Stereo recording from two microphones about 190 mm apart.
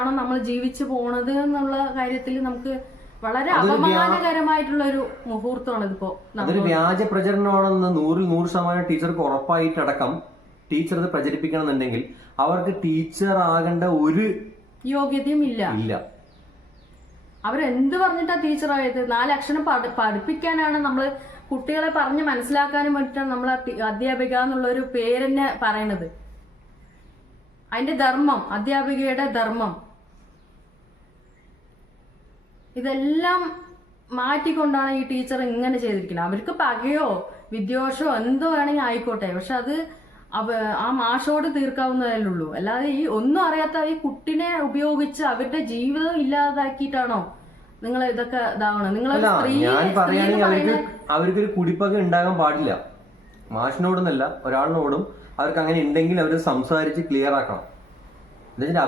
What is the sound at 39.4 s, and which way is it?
Speech, 10° left (ahead or behind).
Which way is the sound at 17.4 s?
10° left (ahead or behind).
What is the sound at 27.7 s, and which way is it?
A woman's voice, 10° left (ahead or behind).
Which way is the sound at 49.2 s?
20° right (ahead or behind).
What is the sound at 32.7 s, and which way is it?
A woman's voice, 10° left (ahead or behind).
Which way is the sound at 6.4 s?
15° right (ahead or behind).